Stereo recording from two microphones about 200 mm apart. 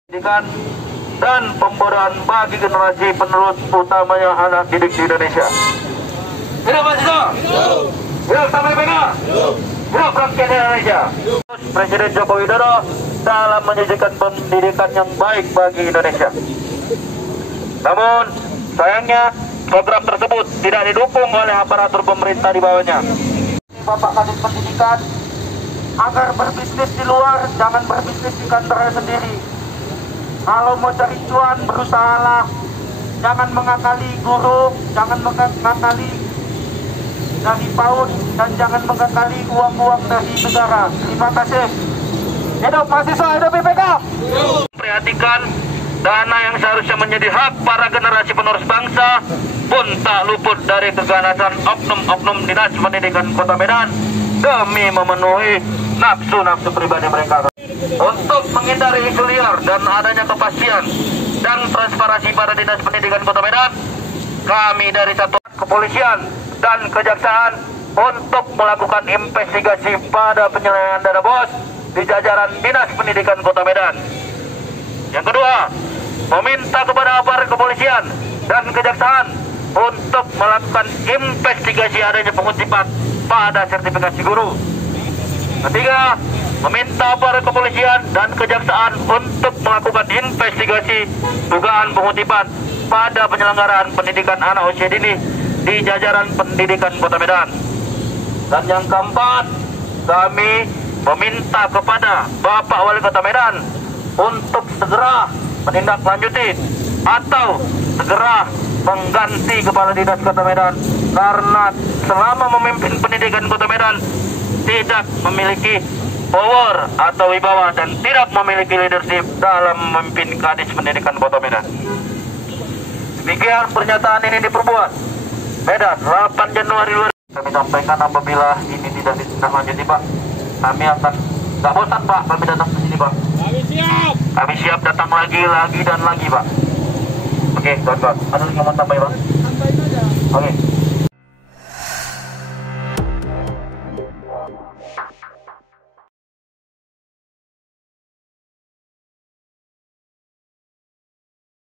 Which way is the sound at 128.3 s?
Centre (ahead or behind).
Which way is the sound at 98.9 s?
5° right (ahead or behind).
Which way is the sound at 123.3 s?
Centre (ahead or behind).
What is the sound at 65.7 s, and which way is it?
Speech, centre (ahead or behind).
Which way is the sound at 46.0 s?
5° right (ahead or behind).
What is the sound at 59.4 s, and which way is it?
Speech, 20° right (ahead or behind).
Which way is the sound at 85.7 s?
Centre (ahead or behind).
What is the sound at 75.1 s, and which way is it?
Speech, centre (ahead or behind).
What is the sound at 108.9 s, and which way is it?
Speech, 5° left (ahead or behind).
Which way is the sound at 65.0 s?
15° right (ahead or behind).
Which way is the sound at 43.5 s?
Centre (ahead or behind).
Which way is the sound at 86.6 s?
5° left (ahead or behind).